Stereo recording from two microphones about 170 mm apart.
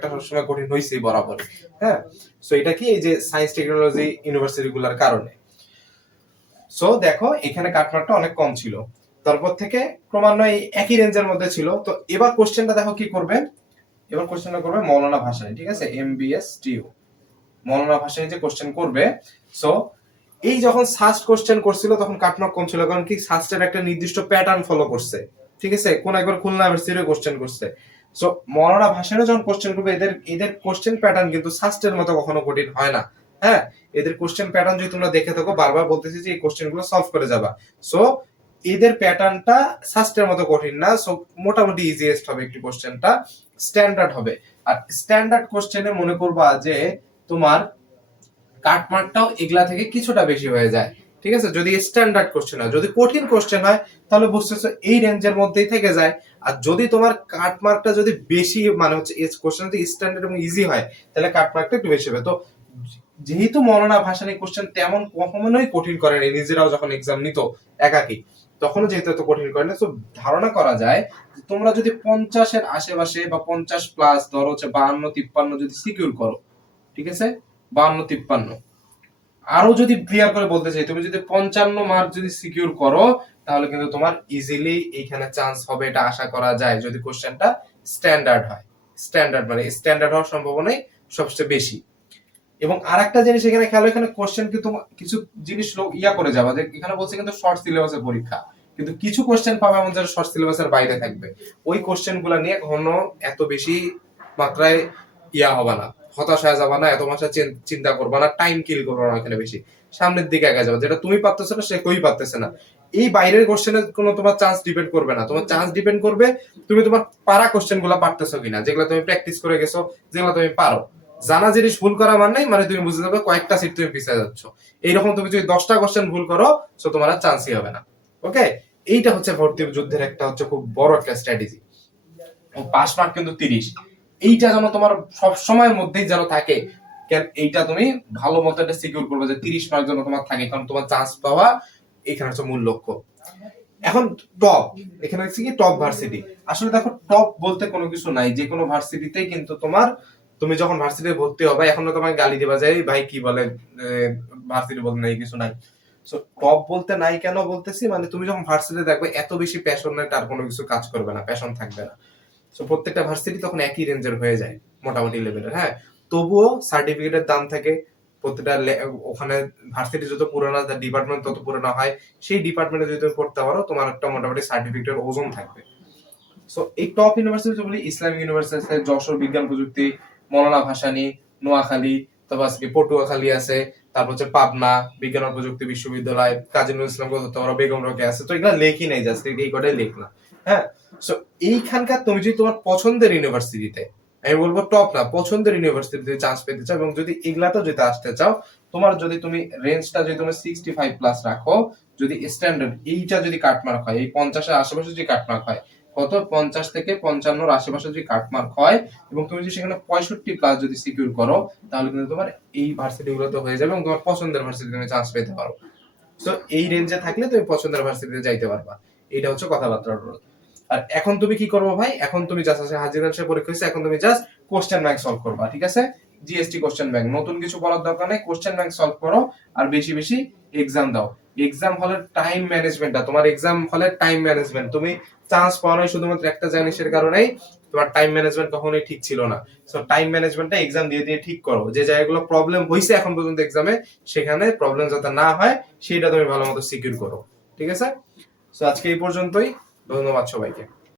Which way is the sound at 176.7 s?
10° left (ahead or behind).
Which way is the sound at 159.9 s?
5° left (ahead or behind).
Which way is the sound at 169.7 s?
10° left (ahead or behind).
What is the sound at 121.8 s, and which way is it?
Speech, 5° left (ahead or behind).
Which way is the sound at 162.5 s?
10° left (ahead or behind).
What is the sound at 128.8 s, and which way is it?
Speech, 10° left (ahead or behind).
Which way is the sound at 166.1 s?
10° left (ahead or behind).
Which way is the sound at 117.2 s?
10° left (ahead or behind).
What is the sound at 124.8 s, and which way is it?
Speech, 10° left (ahead or behind).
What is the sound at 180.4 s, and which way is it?
Speech, 5° right (ahead or behind).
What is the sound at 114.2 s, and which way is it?
Speech, 15° left (ahead or behind).